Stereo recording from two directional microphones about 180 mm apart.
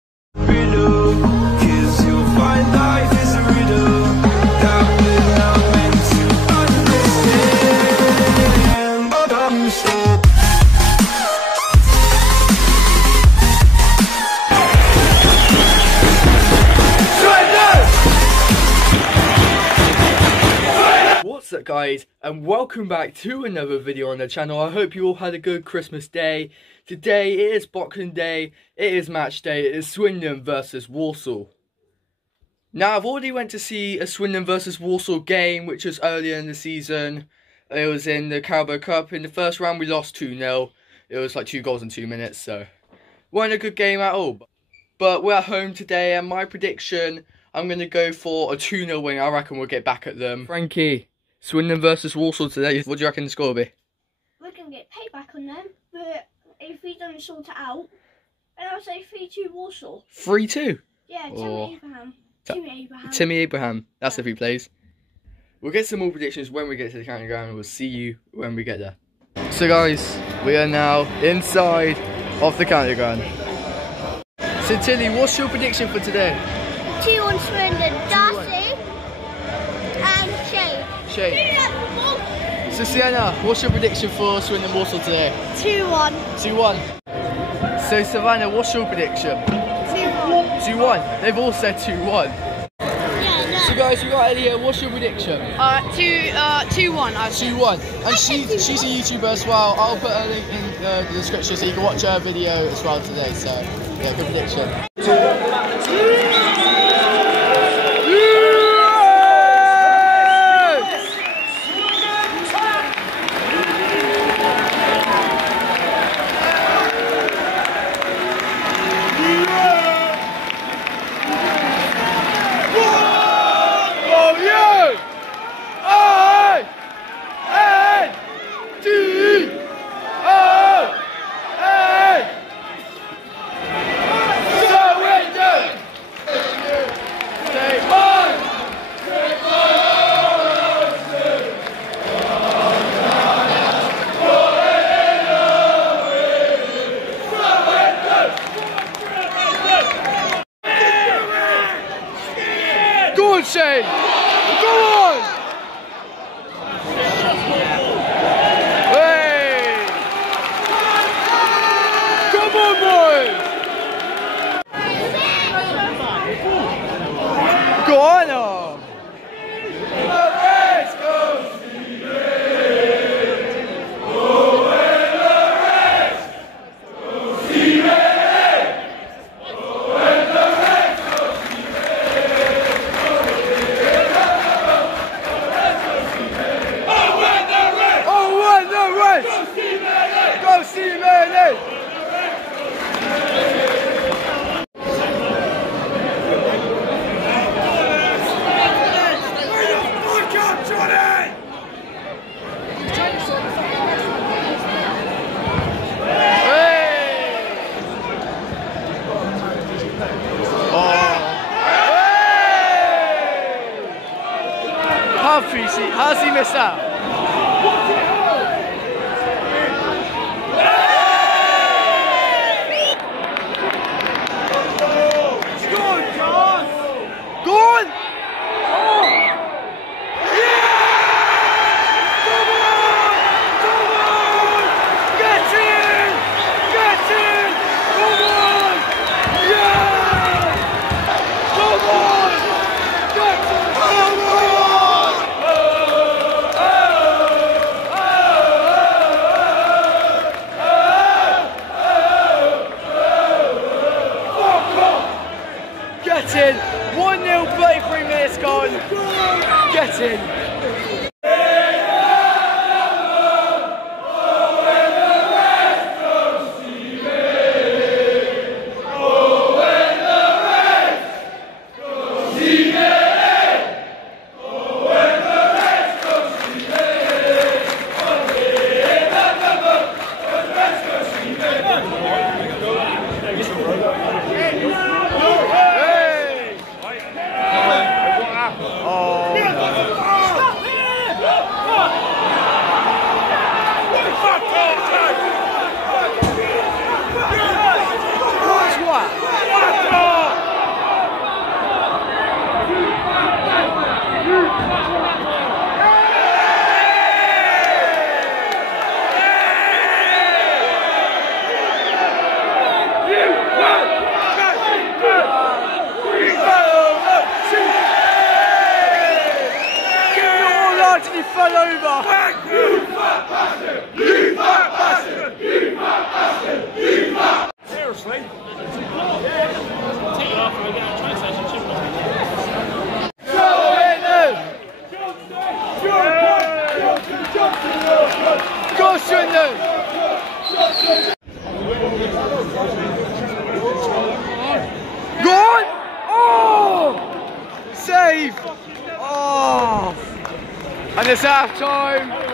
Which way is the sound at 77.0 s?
15° right (ahead or behind).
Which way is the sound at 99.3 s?
25° right (ahead or behind).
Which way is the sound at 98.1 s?
Centre (ahead or behind).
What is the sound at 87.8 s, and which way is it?
Speech, 10° left (ahead or behind).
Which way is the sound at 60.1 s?
Centre (ahead or behind).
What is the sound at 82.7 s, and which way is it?
Speech, 15° right (ahead or behind).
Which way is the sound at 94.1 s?
35° right (ahead or behind).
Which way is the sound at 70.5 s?
Centre (ahead or behind).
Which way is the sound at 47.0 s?
Centre (ahead or behind).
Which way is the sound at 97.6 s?
30° right (ahead or behind).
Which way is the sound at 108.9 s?
5° right (ahead or behind).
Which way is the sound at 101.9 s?
25° right (ahead or behind).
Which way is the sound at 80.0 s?
15° right (ahead or behind).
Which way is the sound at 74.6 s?
10° left (ahead or behind).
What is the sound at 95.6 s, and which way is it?
Speech, centre (ahead or behind).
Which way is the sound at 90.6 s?
10° left (ahead or behind).